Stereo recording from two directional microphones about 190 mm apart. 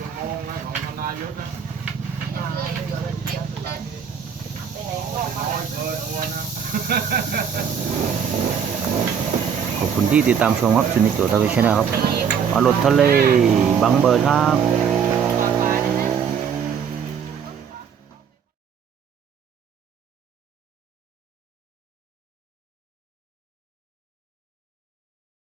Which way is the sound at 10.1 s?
5° right (ahead or behind).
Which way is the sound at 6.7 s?
50° right (ahead or behind).